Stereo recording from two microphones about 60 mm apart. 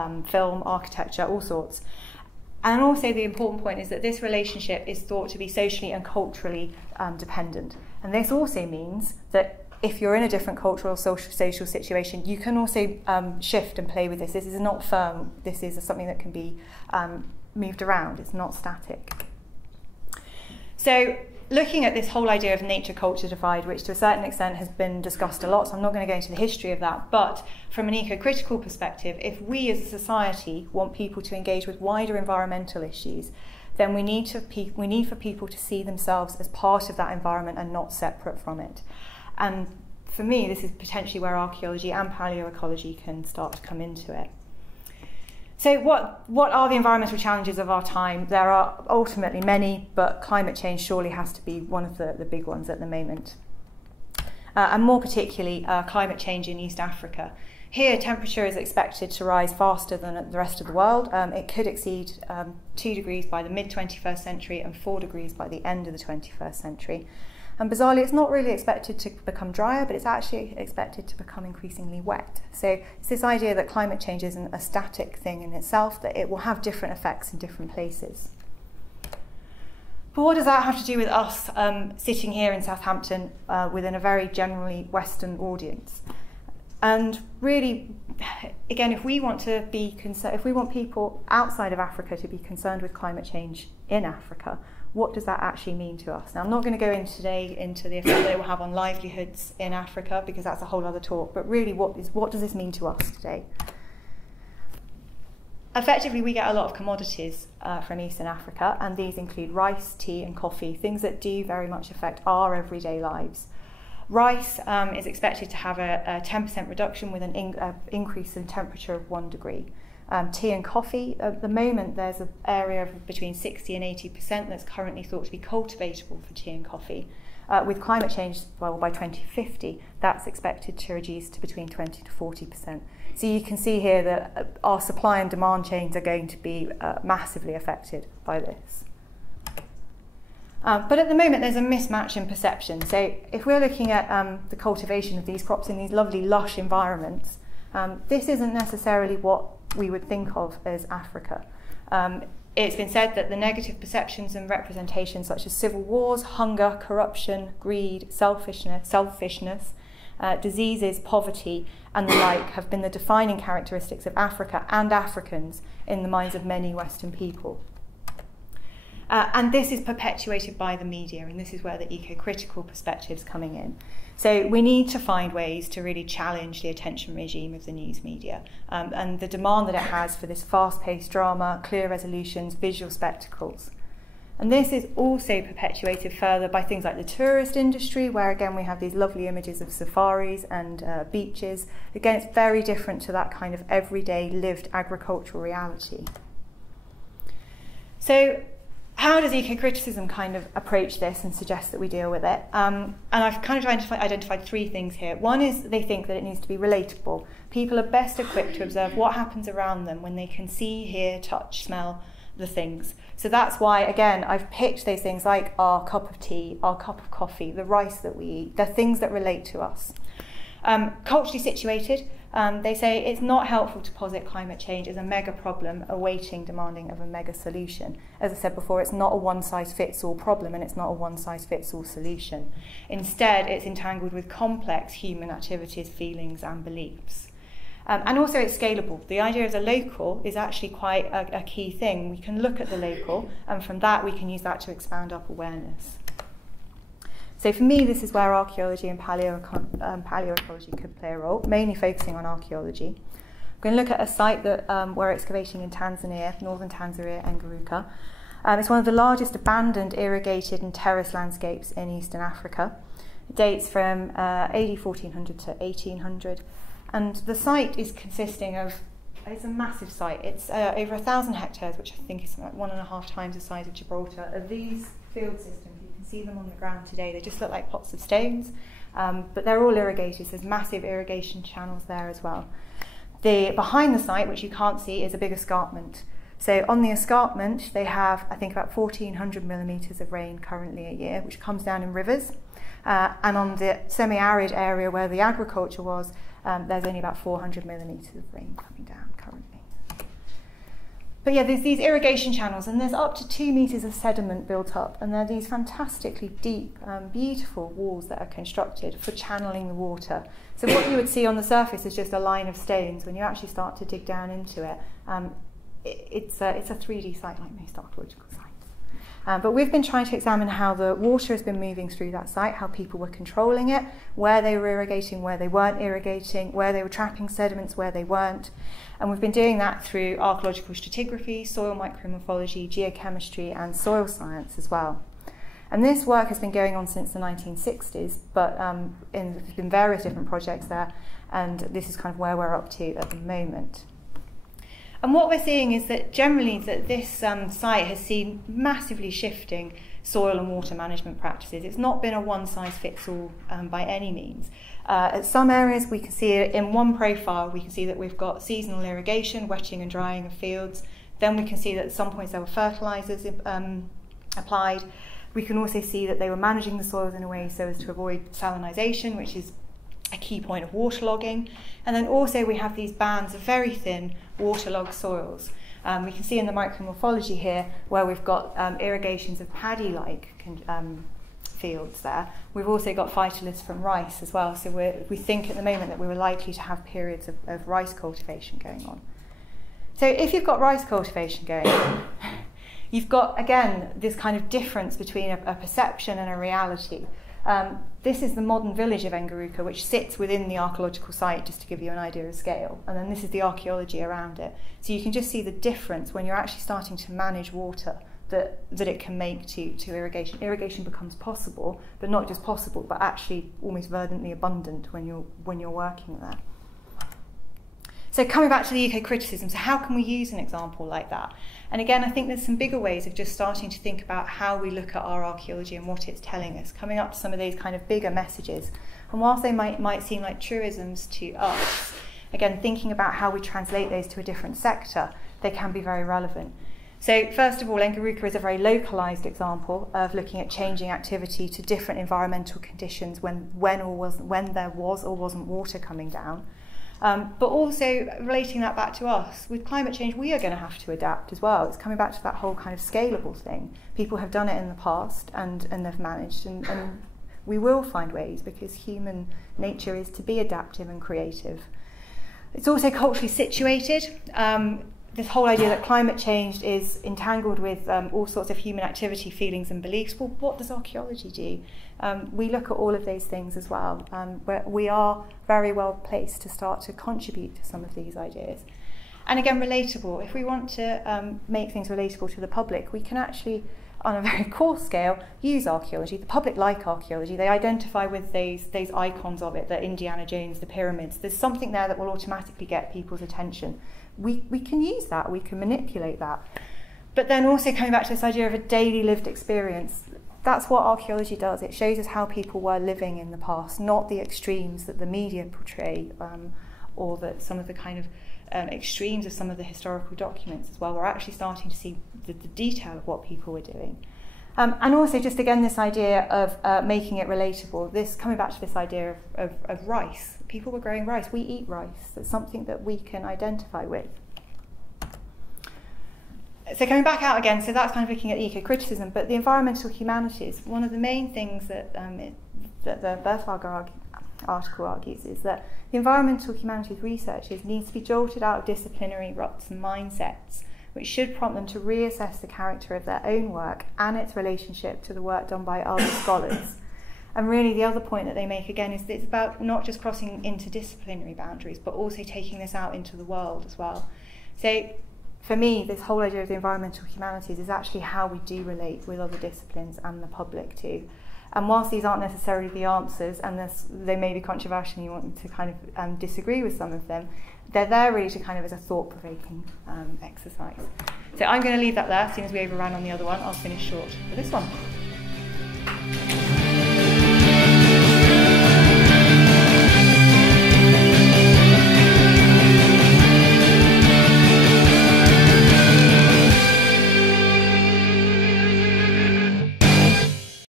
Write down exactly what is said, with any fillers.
um, film, architecture, all sorts. And also the important point is that this relationship is thought to be socially and culturally um, dependent. And this also means that if you're in a different cultural or social, social situation, you can also um, shift and play with this. This is not firm. This is something that can be um, moved around. It's not static. So looking at this whole idea of nature-culture divide, which to a certain extent has been discussed a lot, so I'm not going to go into the history of that, but from an eco-critical perspective, if we as a society want people to engage with wider environmental issues, then we need, to pe we need for people to see themselves as part of that environment and not separate from it. And for me, this is potentially where archaeology and paleoecology can start to come into it. So what, what are the environmental challenges of our time? There are ultimately many, but climate change surely has to be one of the, the big ones at the moment. Uh, and more particularly, uh, climate change in East Africa. Here, temperature is expected to rise faster than the rest of the world. Um, it could exceed um, two degrees by the mid twenty-first century and four degrees by the end of the twenty-first century. And bizarrely, it's not really expected to become drier, but it's actually expected to become increasingly wet. So it's this idea that climate change isn't a static thing in itself, that it will have different effects in different places. But what does that have to do with us um, sitting here in Southampton uh, within a very generally Western audience? And really, again, if we want to be concerned, if we want people outside of Africa to be concerned with climate change in Africa, what does that actually mean to us? Now, I'm not going to go in today into the effect that it will have on livelihoods in Africa, because that's a whole other talk, but really, what is what does this mean to us today? Effectively, we get a lot of commodities uh, from Eastern Africa, and these include rice, tea, and coffee, things that do very much affect our everyday lives. Rice um, is expected to have a ten percent reduction with an in, uh, increase in temperature of one degree. Um, tea and coffee, at the moment there's an area of between sixty and eighty percent that's currently thought to be cultivatable for tea and coffee. Uh, with climate change, well, by twenty fifty, that's expected to reduce to between twenty to forty percent. So you can see here that our supply and demand chains are going to be uh, massively affected by this. Uh, but at the moment, there's a mismatch in perception. So if we're looking at um, the cultivation of these crops in these lovely lush environments, um, this isn't necessarily what we would think of as Africa. Um, it's been said that the negative perceptions and representations such as civil wars, hunger, corruption, greed, selfishness, selfishness uh, diseases, poverty, and the like have been the defining characteristics of Africa and Africans in the minds of many Western people. Uh, and this is perpetuated by the media, and this is where the eco-critical perspective's coming in. So we need to find ways to really challenge the attention regime of the news media um, and the demand that it has for this fast-paced drama, clear resolutions, visual spectacles. And this is also perpetuated further by things like the tourist industry, where again we have these lovely images of safaris and uh, beaches. Again, it's very different to that kind of everyday lived agricultural reality. So how does eco-criticism kind of approach this and suggest that we deal with it? Um, and I've kind of identified, identified three things here. One is they think that it needs to be relatable. People are best equipped to observe what happens around them when they can see, hear, touch, smell the things. So that's why, again, I've picked those things like our cup of tea, our cup of coffee, the rice that we eat. They're things that relate to us. Um, culturally situated, um, they say it's not helpful to posit climate change as a mega problem awaiting demanding of a mega solution. As I said before, it's not a one-size-fits-all problem and it's not a one-size-fits-all solution. Instead, it's entangled with complex human activities, feelings and beliefs. Um, and also it's scalable. The idea of the local is actually quite a, a key thing. We can look at the local and from that we can use that to expand up awareness. So for me, this is where archaeology and paleo, um, paleoecology could play a role, mainly focusing on archaeology. I'm going to look at a site that um, we're excavating in Tanzania, northern Tanzania and Nguruka. Um, it's one of the largest abandoned, irrigated and terraced landscapes in Eastern Africa. It dates from uh, A D fourteen hundred to eighteen hundred. And the site is consisting of, it's a massive site. It's uh, over a thousand hectares, which I think is like one and a half times the size of Gibraltar, of these field systems. See them on the ground today. They just look like pots of stones, um, but they're all irrigated. So there's massive irrigation channels there as well. The behind the site, which you can't see, is a big escarpment. So on the escarpment, they have, I think, about fourteen hundred millimetres of rain currently a year, which comes down in rivers. Uh, and on the semi-arid area where the agriculture was, um, there's only about four hundred millimetres. The rain coming down currently. But yeah, there's these irrigation channels, and there's up to two metres of sediment built up, and there are these fantastically deep, um, beautiful walls that are constructed for channeling the water. So what you would see on the surface is just a line of stones. When you actually start to dig down into it, um, it it's, a, it's a three D site like most archaeological sites. Um, but we've been trying to examine how the water has been moving through that site, how people were controlling it, where they were irrigating, where they weren't irrigating, where they were trapping sediments, where they weren't. And we've been doing that through archaeological stratigraphy, soil micromorphology, geochemistry, and soil science as well. And this work has been going on since the nineteen sixties, but um, in, there's been various different projects there, and this is kind of where we're up to at the moment. And what we're seeing is that generally that this um, site has seen massively shifting soil and water management practices. It's not been a one-size-fits-all um, by any means. Uh, at some areas we can see it in one profile, we can see that we've got seasonal irrigation, wetting and drying of fields. Then we can see that at some points there were fertilisers um, applied. We can also see that they were managing the soils in a way so as to avoid salinisation, which is a key point of waterlogging. And then also we have these bands of very thin waterlogged soils. Um, we can see in the micromorphology here where we've got um, irrigations of paddy-like um, fields there. We've also got phytoliths from rice as well, so we're, we think at the moment that we were likely to have periods of, of rice cultivation going on. So if you've got rice cultivation going on, you've got, again, this kind of difference between a, a perception and a reality. Um, this is the modern village of Engeruka, which sits within the archaeological site, just to give you an idea of scale. And then this is the archaeology around it. So you can just see the difference when you're actually starting to manage water that, that it can make to, to irrigation. Irrigation becomes possible, but not just possible, but actually almost verdantly abundant when you're, when you're working there. So coming back to the U K criticism, so how can we use an example like that? And again, I think there's some bigger ways of just starting to think about how we look at our archaeology and what it's telling us, coming up to some of these kind of bigger messages. And whilst they might, might seem like truisms to us, again, thinking about how we translate those to a different sector, they can be very relevant. So first of all, Engeruka is a very localised example of looking at changing activity to different environmental conditions when, when, or was, when there was or wasn't water coming down. Um, but also relating that back to us. With climate change, we are going to have to adapt as well. It's coming back to that whole kind of scalable thing. People have done it in the past and, and they've managed, and, and we will find ways because human nature is to be adaptive and creative. It's also culturally situated. Um, this whole idea that climate change is entangled with um, all sorts of human activity, feelings and beliefs. Well, what does archaeology do? Um, we look at all of those things as well. Um, where we are very well placed to start to contribute to some of these ideas. And again, relatable. If we want to um, make things relatable to the public, we can actually, on a very coarse scale, use archaeology. The public like archaeology. They identify with those, those icons of it, the Indiana Jones, the pyramids. There's something there that will automatically get people's attention. We, we can use that, we can manipulate that. But then also coming back to this idea of a daily lived experience, that's what archaeology does. It shows us how people were living in the past, not the extremes that the media portray, um, or that some of the kind of um, extremes of some of the historical documents as well. We're actually starting to see the, the detail of what people were doing. Um, and also just again this idea of uh, making it relatable, this coming back to this idea of, of, of rice. People were growing rice, we eat rice, that's something that we can identify with. So coming back out again, so that's kind of looking at eco-criticism, but the environmental humanities, one of the main things that, um, it, that the Berthager article argues is that the environmental humanities researchers need to be jolted out of disciplinary ruts and mindsets, which should prompt them to reassess the character of their own work and its relationship to the work done by other scholars. And really the other point that they make again is that it's about not just crossing interdisciplinary boundaries, but also taking this out into the world as well. So for me, this whole idea of the environmental humanities is actually how we do relate with other disciplines and the public too. And whilst these aren't necessarily the answers, and this, they may be controversial and you want to kind of um, disagree with some of them, they're there really to kind of as a thought-provoking um, exercise. So I'm going to leave that there. As soon as we overran on the other one, I'll finish short for this one.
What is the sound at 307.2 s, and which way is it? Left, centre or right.
A woman's voice, centre.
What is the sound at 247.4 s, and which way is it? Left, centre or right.
A woman's voice, centre.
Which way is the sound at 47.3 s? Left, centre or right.
Left.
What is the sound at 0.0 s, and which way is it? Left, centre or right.
A woman's voice, left.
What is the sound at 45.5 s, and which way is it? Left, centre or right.
A woman's voice, left.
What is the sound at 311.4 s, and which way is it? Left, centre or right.
Speech, left.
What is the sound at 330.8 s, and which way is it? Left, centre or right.
A woman's voice, centre.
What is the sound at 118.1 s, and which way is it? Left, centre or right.
A woman's voice, centre.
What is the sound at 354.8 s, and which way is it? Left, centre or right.
A woman's voice, centre.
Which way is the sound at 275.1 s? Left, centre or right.
Right.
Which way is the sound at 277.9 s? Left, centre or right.
Centre.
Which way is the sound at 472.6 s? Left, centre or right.
Centre.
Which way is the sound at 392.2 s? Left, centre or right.
Centre.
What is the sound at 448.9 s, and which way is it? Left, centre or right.
A woman's voice, centre.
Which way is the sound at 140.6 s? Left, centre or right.
Centre.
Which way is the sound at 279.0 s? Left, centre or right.
Left.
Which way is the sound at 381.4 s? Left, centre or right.
Left.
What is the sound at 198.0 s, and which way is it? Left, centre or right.
A woman's voice, centre.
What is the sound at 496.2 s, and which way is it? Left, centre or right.
A woman's voice, centre.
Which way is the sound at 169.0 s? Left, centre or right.
Left.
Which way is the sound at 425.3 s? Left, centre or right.
Centre.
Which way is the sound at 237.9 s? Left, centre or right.
Left.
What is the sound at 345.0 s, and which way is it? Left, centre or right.
A woman's voice, centre.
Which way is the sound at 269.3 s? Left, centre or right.
Right.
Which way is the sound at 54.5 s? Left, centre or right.
Centre.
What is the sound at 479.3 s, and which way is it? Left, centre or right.
A woman's voice, centre.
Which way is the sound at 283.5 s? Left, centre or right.
Centre.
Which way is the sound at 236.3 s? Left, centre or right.
Centre.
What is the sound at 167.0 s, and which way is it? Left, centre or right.
Speech, left.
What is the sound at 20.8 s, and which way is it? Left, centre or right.
A woman's voice, centre.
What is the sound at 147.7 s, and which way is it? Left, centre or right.
A woman's voice, left.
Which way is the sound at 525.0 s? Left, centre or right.
Left.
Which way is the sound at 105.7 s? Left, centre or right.
Centre.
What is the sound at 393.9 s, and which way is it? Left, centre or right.
A woman's voice, centre.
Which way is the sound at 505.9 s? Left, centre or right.
Centre.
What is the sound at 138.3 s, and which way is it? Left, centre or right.
Speech, left.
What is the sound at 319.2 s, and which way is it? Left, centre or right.
A woman's voice, centre.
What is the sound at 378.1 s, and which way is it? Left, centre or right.
A woman's voice, left.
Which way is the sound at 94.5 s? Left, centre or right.
Centre.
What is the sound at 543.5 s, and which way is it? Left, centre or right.
A woman's voice, left.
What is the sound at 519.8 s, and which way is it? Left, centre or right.
A woman's voice, centre.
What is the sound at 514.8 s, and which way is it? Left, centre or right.
A woman's voice, centre.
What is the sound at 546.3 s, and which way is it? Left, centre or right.
Speech, left.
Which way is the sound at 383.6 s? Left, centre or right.
Centre.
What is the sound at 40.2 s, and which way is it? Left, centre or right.
A woman's voice, left.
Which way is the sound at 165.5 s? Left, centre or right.
Centre.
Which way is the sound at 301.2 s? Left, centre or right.
Centre.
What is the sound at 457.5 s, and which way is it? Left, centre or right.
A woman's voice, centre.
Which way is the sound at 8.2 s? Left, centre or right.
Centre.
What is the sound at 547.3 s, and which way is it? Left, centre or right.
A woman's voice, left.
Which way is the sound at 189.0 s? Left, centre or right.
Centre.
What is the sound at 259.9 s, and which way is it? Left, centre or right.
A woman's voice, centre.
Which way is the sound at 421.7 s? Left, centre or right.
Centre.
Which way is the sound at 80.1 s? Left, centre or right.
Centre.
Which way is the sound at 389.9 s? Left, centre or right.
Centre.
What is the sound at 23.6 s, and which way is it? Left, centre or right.
A woman's voice, centre.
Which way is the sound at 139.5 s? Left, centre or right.
Left.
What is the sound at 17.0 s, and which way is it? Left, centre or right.
A woman's voice, centre.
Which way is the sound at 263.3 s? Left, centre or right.
Left.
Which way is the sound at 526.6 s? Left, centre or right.
Centre.